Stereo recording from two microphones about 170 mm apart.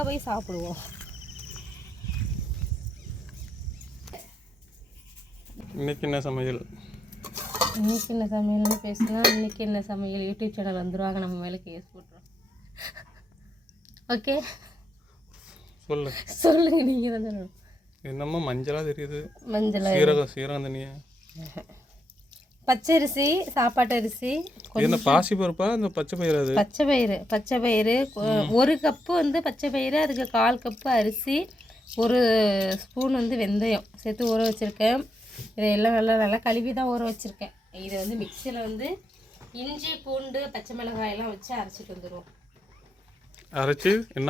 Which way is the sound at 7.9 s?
25° right (ahead or behind).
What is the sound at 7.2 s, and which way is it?
Cutlery, 15° right (ahead or behind).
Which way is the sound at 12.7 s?
20° right (ahead or behind).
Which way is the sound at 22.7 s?
20° right (ahead or behind).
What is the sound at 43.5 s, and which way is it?
Speech, 5° right (ahead or behind).